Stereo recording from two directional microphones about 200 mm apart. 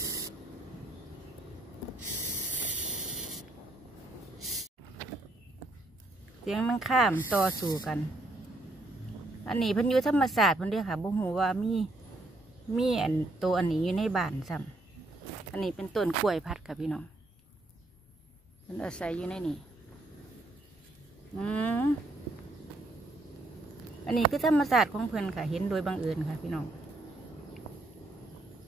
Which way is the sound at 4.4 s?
Centre (ahead or behind).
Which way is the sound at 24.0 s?
Centre (ahead or behind).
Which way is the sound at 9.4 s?
Centre (ahead or behind).